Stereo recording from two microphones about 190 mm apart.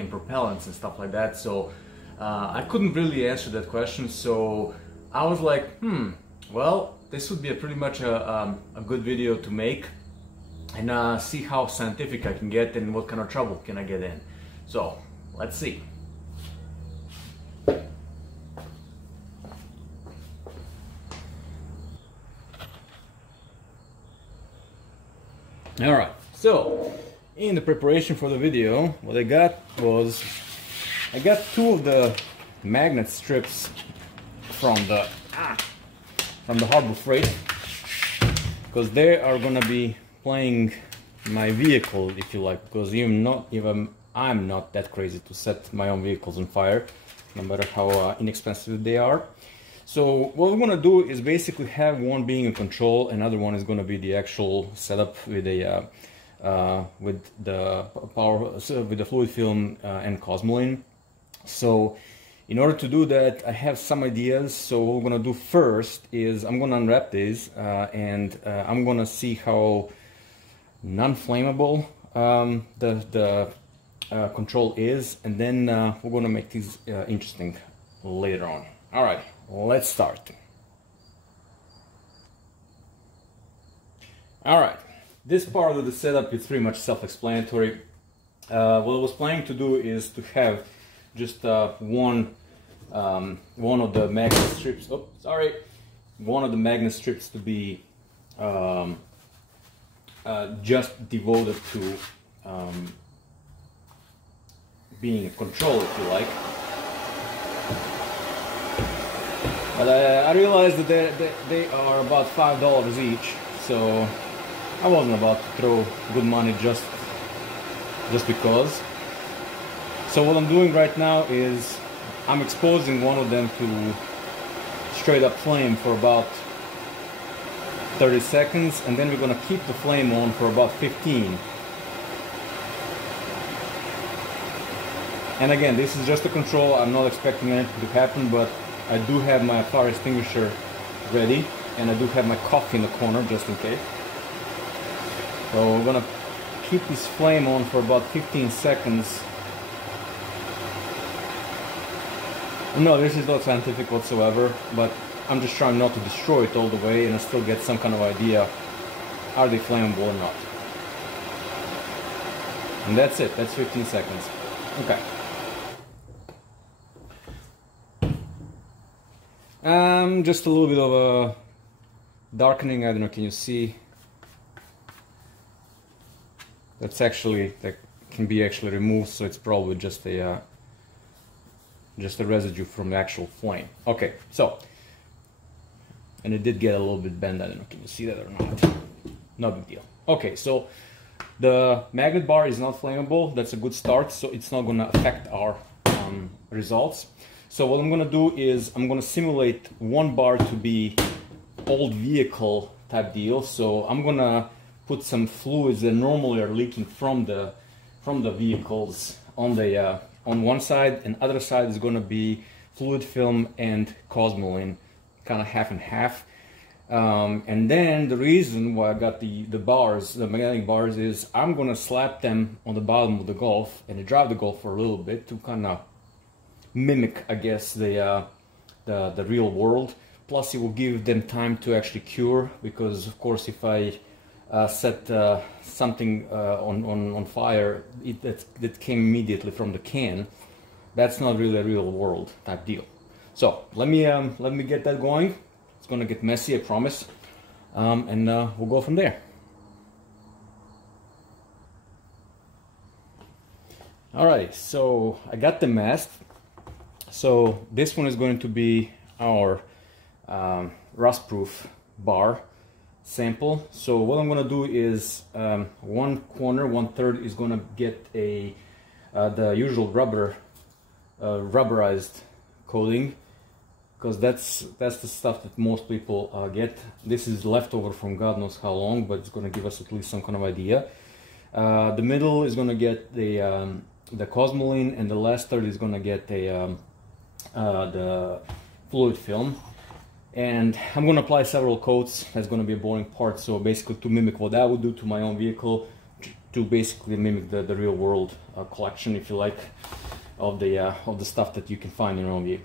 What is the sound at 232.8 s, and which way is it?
Speech, 50° left (ahead or behind).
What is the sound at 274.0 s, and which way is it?
Speech, 45° left (ahead or behind).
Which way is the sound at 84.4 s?
50° left (ahead or behind).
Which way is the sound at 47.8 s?
50° left (ahead or behind).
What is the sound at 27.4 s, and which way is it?
Speech, 55° left (ahead or behind).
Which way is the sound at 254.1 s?
45° left (ahead or behind).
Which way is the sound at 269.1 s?
45° left (ahead or behind).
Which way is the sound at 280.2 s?
40° left (ahead or behind).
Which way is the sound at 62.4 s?
50° left (ahead or behind).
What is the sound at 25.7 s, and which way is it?
Speech, 50° left (ahead or behind).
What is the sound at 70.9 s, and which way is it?
Speech, 50° left (ahead or behind).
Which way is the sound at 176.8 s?
50° left (ahead or behind).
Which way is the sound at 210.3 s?
50° left (ahead or behind).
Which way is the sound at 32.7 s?
45° left (ahead or behind).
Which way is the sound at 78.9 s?
50° left (ahead or behind).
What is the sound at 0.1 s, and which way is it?
Speech, 5° left (ahead or behind).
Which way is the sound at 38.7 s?
45° left (ahead or behind).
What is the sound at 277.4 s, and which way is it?
Speech, 40° left (ahead or behind).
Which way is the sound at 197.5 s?
50° left (ahead or behind).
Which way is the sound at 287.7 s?
40° left (ahead or behind).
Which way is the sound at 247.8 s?
55° left (ahead or behind).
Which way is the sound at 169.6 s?
50° left (ahead or behind).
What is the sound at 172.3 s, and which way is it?
Speech, 50° left (ahead or behind).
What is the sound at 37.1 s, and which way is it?
Speech, 40° left (ahead or behind).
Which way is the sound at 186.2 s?
50° left (ahead or behind).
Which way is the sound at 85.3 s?
35° left (ahead or behind).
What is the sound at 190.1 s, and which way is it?
Speech, 45° left (ahead or behind).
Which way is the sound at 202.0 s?
45° left (ahead or behind).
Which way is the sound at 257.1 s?
40° left (ahead or behind).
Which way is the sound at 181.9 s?
45° left (ahead or behind).